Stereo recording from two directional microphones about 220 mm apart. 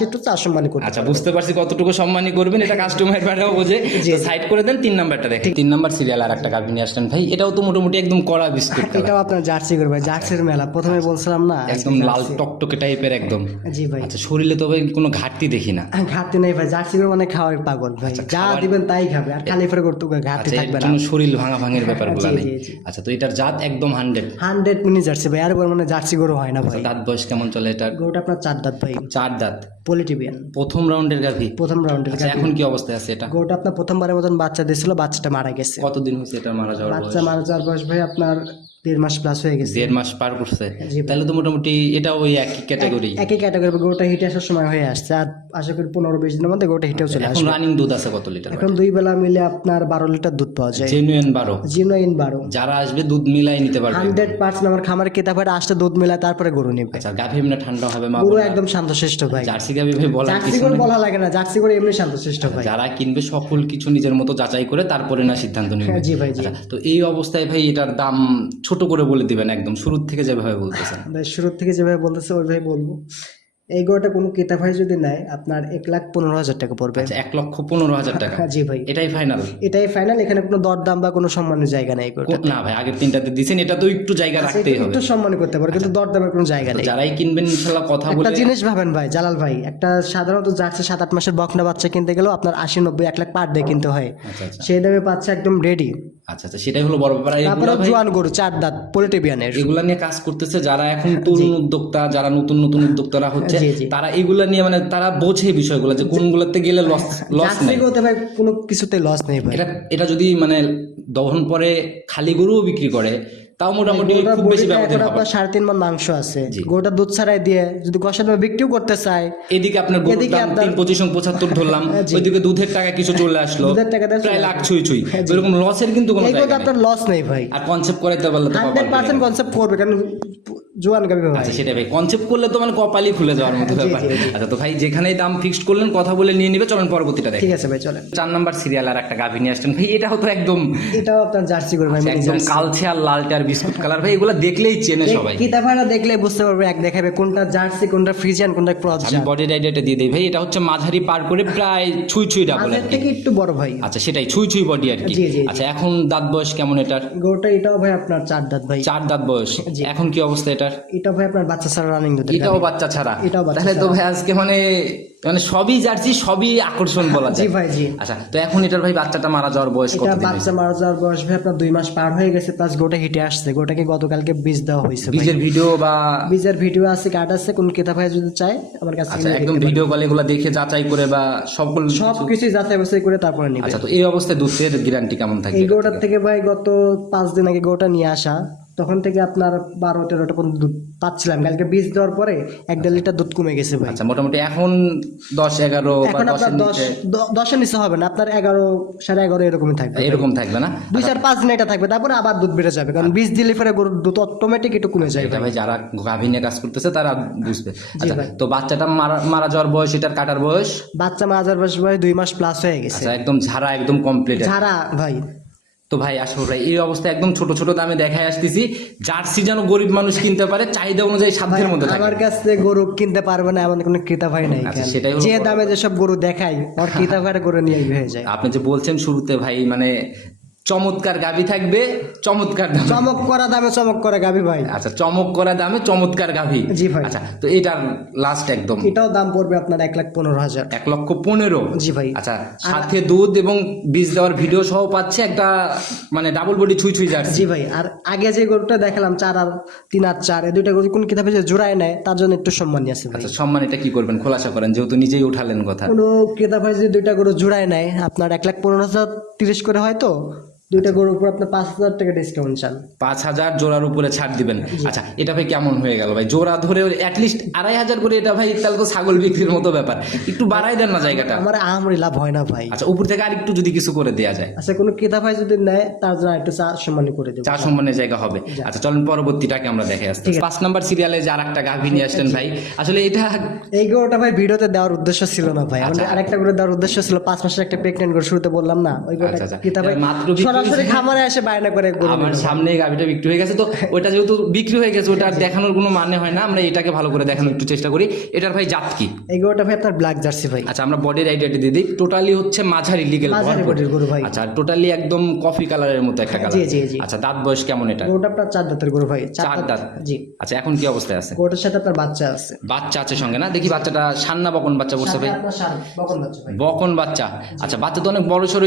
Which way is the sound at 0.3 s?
50° left (ahead or behind).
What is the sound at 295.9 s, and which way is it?
A man's voice, 35° right (ahead or behind).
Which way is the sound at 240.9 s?
20° right (ahead or behind).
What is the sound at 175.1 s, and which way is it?
A man's voice, 20° right (ahead or behind).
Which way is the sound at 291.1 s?
45° left (ahead or behind).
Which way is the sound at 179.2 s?
20° right (ahead or behind).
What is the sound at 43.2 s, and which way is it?
A man's voice, 50° left (ahead or behind).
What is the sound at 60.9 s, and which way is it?
A man's voice, 50° left (ahead or behind).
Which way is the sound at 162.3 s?
15° right (ahead or behind).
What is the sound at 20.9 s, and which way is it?
A man's voice, 35° right (ahead or behind).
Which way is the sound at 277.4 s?
35° right (ahead or behind).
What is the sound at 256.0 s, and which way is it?
A man's voice, 55° left (ahead or behind).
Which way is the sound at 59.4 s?
30° right (ahead or behind).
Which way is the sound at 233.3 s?
50° left (ahead or behind).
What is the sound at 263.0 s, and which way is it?
A man's voice, 30° right (ahead or behind).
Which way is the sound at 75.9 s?
55° left (ahead or behind).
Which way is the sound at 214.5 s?
50° left (ahead or behind).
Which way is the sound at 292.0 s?
35° right (ahead or behind).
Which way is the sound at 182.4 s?
50° left (ahead or behind).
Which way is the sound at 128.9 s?
50° left (ahead or behind).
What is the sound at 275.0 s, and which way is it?
Speech, 55° left (ahead or behind).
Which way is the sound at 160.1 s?
30° right (ahead or behind).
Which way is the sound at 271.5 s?
50° left (ahead or behind).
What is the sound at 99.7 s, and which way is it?
Speech, 30° right (ahead or behind).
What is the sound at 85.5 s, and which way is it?
A man's voice, 55° left (ahead or behind).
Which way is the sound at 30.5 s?
30° right (ahead or behind).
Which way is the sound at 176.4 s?
45° left (ahead or behind).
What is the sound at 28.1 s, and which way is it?
A man's voice, 50° left (ahead or behind).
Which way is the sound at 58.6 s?
55° left (ahead or behind).